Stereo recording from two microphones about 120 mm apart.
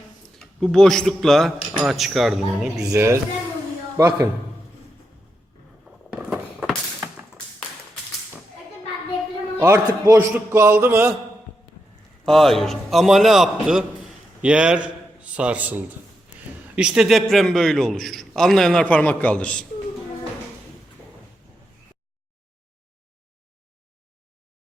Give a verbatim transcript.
Bu boşlukla aa, çıkardım onu. Güzel. Bakın. Artık boşluk kaldı mı? Hayır. Ama ne yaptı? Yer sarsıldı. İşte deprem böyle oluşur. Anlayanlar parmak kaldırsın.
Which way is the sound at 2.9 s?
25° right (ahead or behind).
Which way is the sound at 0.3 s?
5° left (ahead or behind).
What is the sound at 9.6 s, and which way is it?
A man's voice, 20° right (ahead or behind).